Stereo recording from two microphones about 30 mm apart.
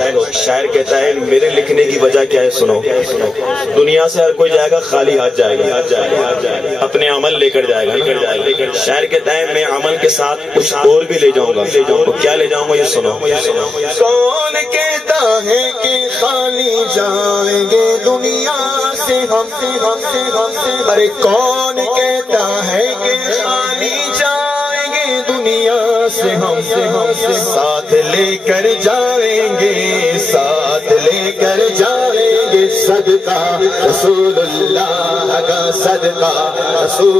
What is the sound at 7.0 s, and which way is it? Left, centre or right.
A man's voice, centre.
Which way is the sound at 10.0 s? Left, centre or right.
Centre.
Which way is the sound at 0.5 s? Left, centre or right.
Centre.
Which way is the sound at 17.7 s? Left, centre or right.
Centre.